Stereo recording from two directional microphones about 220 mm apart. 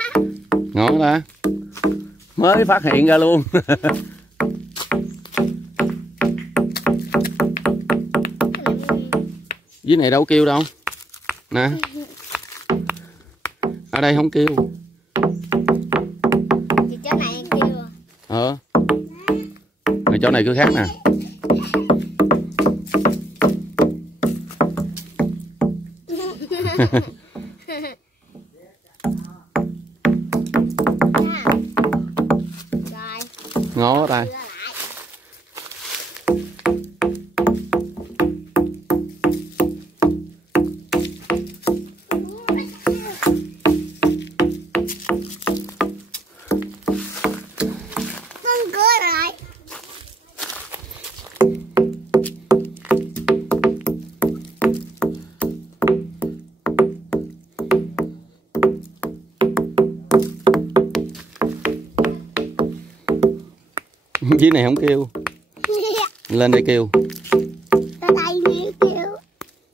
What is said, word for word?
Ngon ta, mới phát hiện ra luôn. Dưới này đâu kêu đâu nè, ở đây không kêu. Thì chỗ này kêu à? Ờ, rồi chỗ này cứ khác nè. Ngó tay. Dưới này không kêu, lên đây kêu.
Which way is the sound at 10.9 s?
5° right (ahead or behind).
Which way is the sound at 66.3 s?
5° right (ahead or behind).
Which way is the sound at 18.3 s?
15° left (ahead or behind).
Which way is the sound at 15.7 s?
20° right (ahead or behind).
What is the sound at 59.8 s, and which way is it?
Music, 15° right (ahead or behind).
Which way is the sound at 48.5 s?
45° right (ahead or behind).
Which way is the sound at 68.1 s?
15° left (ahead or behind).